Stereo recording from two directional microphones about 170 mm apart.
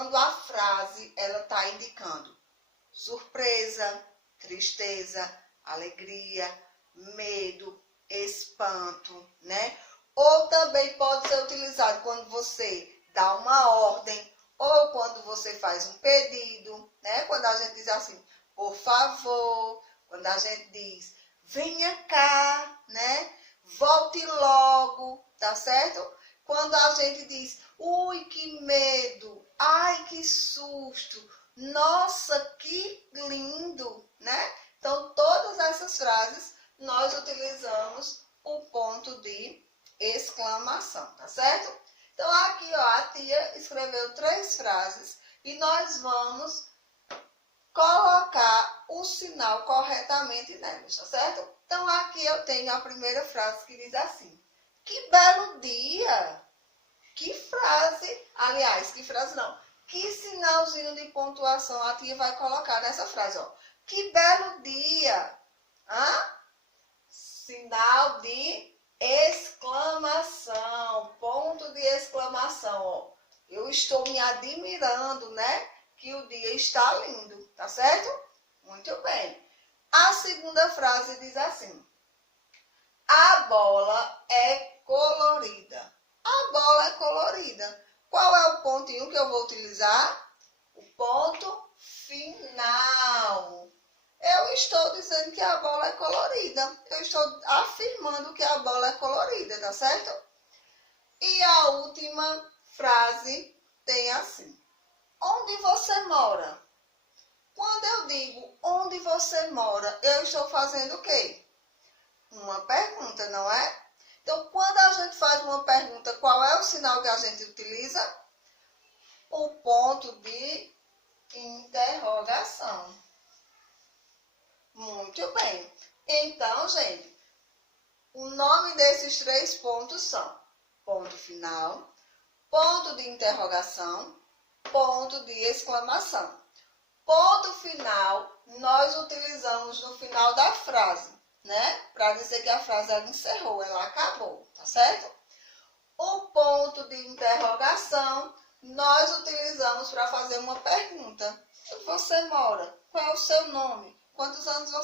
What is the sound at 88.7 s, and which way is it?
Speech, 25° right (ahead or behind).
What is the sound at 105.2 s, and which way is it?
Speech, 30° right (ahead or behind).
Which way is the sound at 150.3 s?
35° right (ahead or behind).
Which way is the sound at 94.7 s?
25° right (ahead or behind).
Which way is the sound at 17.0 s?
20° right (ahead or behind).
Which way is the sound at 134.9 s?
30° right (ahead or behind).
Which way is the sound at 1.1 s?
25° right (ahead or behind).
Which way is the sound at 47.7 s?
25° right (ahead or behind).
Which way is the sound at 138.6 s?
20° right (ahead or behind).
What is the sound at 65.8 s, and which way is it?
Gasp, 20° right (ahead or behind).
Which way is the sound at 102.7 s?
15° right (ahead or behind).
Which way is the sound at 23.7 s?
15° right (ahead or behind).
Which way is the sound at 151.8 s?
35° right (ahead or behind).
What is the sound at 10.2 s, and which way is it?
Music, 20° right (ahead or behind).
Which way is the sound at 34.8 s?
20° right (ahead or behind).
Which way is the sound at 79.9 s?
20° right (ahead or behind).